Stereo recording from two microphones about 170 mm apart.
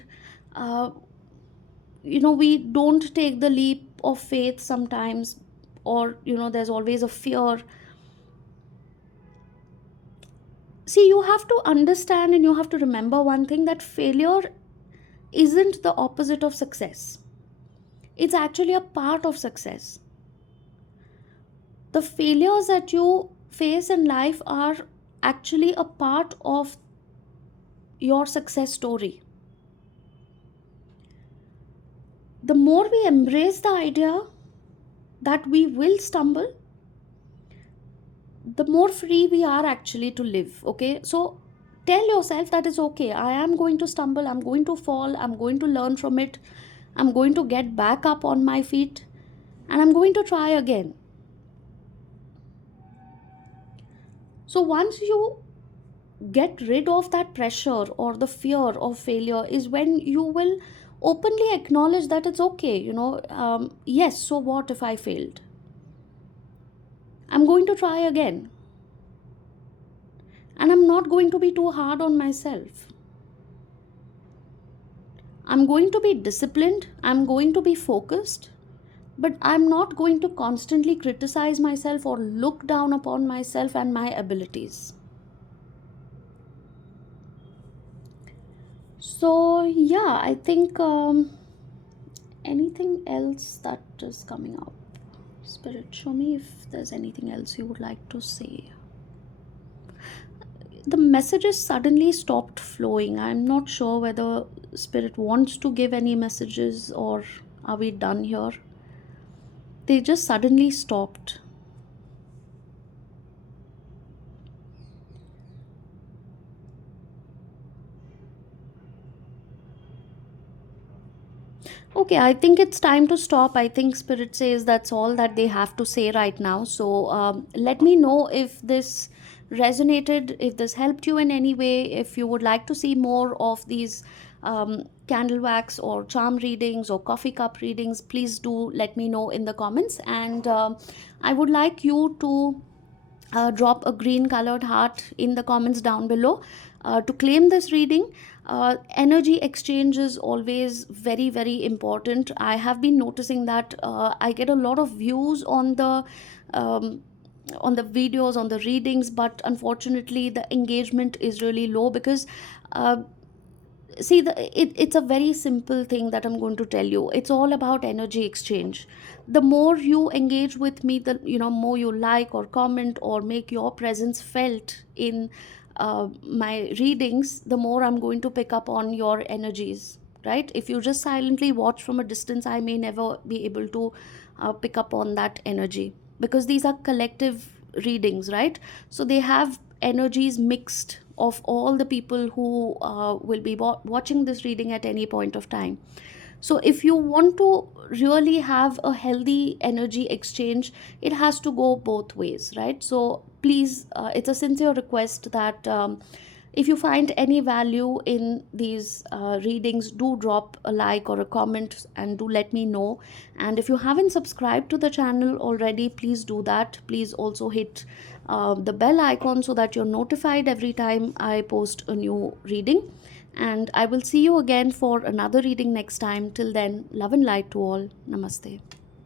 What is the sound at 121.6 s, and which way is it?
A woman's voice, 40° left (ahead or behind).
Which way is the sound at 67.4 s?
30° left (ahead or behind).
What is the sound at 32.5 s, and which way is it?
A woman's voice, 40° left (ahead or behind).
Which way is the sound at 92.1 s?
35° left (ahead or behind).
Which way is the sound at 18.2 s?
40° left (ahead or behind).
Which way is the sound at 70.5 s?
40° left (ahead or behind).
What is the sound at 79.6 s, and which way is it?
A woman's voice, 25° left (ahead or behind).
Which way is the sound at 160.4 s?
45° left (ahead or behind).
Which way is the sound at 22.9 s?
35° left (ahead or behind).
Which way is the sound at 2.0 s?
35° left (ahead or behind).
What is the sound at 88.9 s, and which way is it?
A woman's voice, 30° left (ahead or behind).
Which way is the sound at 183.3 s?
45° left (ahead or behind).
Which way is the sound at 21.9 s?
35° left (ahead or behind).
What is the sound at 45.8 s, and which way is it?
A woman's voice, 30° left (ahead or behind).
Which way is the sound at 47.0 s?
30° left (ahead or behind).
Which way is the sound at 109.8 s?
40° left (ahead or behind).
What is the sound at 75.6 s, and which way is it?
A woman's voice, 30° left (ahead or behind).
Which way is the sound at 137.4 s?
40° left (ahead or behind).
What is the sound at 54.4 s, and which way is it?
Speech, 30° left (ahead or behind).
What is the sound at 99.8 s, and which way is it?
A woman's voice, 45° left (ahead or behind).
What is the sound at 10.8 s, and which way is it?
A woman's voice, 40° left (ahead or behind).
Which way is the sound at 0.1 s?
45° left (ahead or behind).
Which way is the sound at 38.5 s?
30° left (ahead or behind).